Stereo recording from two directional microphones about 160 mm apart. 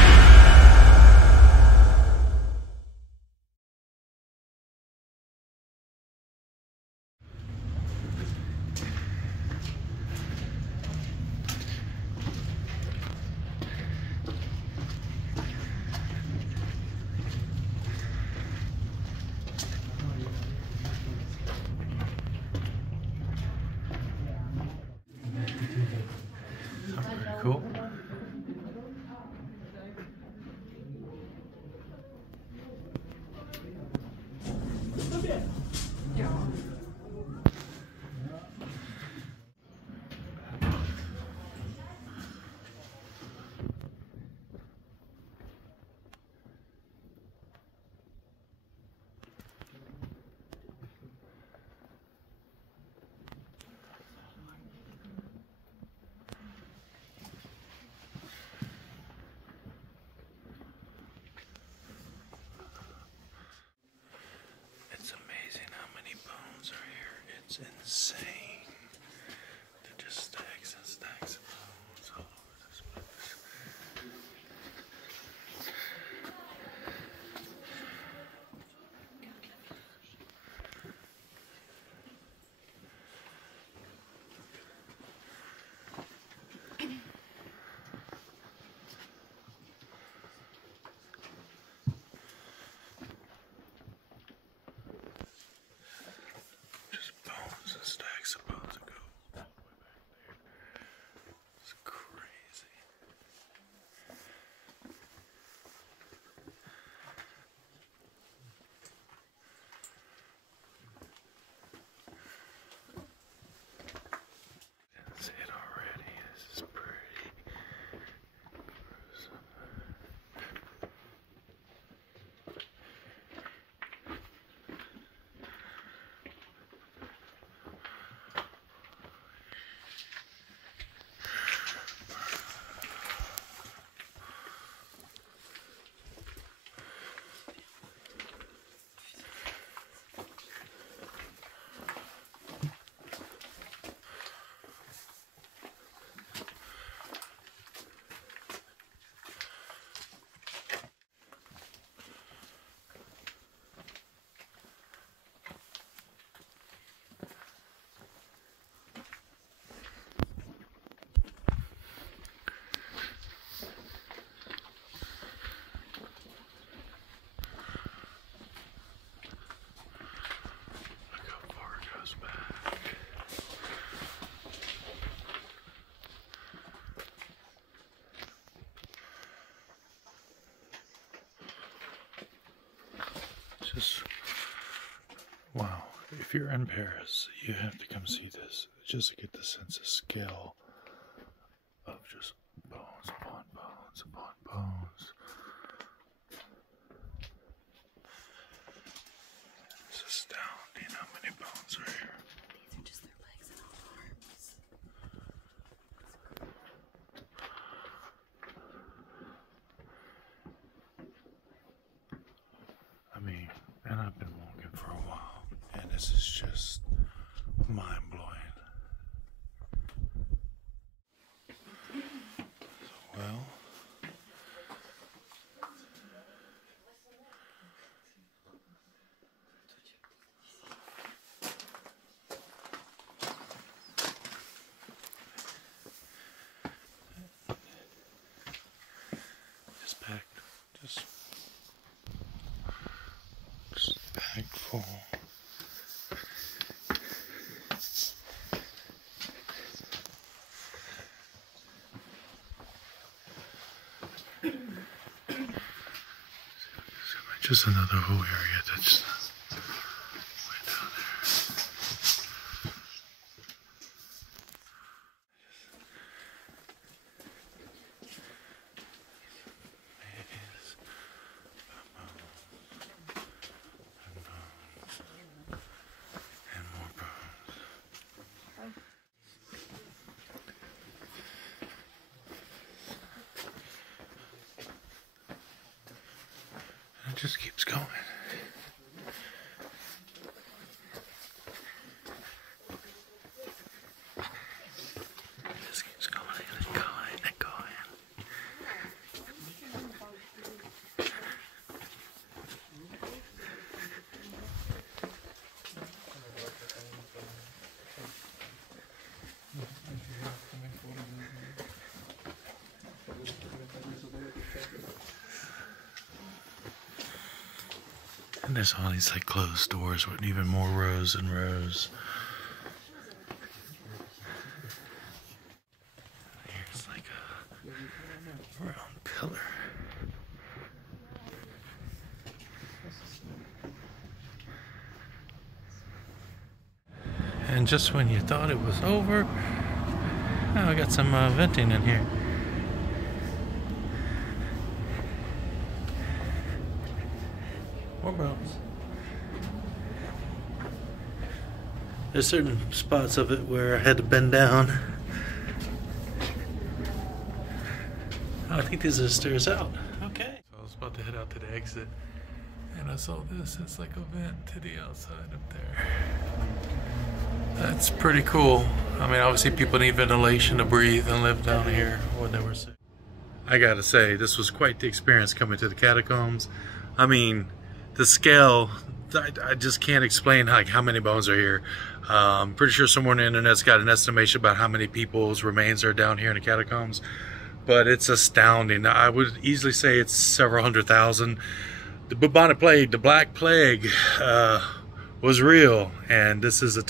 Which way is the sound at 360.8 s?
5° right (ahead or behind).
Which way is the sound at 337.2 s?
5° left (ahead or behind).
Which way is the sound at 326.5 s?
5° left (ahead or behind).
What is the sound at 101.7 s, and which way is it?
Whispering, centre (ahead or behind).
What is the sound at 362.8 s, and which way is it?
Speech, 5° right (ahead or behind).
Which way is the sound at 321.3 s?
15° right (ahead or behind).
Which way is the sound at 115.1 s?
30° left (ahead or behind).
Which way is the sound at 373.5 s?
10° right (ahead or behind).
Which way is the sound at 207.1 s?
35° left (ahead or behind).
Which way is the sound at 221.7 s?
Centre (ahead or behind).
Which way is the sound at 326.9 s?
Centre (ahead or behind).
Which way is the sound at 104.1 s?
20° left (ahead or behind).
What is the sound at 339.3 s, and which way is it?
Vehicle, 5° left (ahead or behind).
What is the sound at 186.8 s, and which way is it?
Speech, 40° left (ahead or behind).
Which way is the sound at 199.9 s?
5° left (ahead or behind).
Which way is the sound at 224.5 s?
5° left (ahead or behind).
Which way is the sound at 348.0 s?
20° right (ahead or behind).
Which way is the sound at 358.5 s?
5° left (ahead or behind).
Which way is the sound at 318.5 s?
10° left (ahead or behind).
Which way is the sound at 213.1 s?
20° left (ahead or behind).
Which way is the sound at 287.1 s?
5° left (ahead or behind).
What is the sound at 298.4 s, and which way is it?
Sniff, 10° left (ahead or behind).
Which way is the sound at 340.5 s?
5° left (ahead or behind).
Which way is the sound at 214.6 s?
5° left (ahead or behind).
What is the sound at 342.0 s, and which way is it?
Vehicle, 35° right (ahead or behind).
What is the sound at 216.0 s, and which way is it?
Speech, 25° left (ahead or behind).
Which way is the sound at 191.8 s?
10° left (ahead or behind).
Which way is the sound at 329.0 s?
20° left (ahead or behind).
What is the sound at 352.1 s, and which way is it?
Speech, centre (ahead or behind).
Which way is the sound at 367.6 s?
Centre (ahead or behind).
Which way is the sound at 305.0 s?
5° right (ahead or behind).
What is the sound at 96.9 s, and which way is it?
Whispering, 5° left (ahead or behind).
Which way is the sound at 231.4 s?
5° right (ahead or behind).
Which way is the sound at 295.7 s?
Centre (ahead or behind).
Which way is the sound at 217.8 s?
5° left (ahead or behind).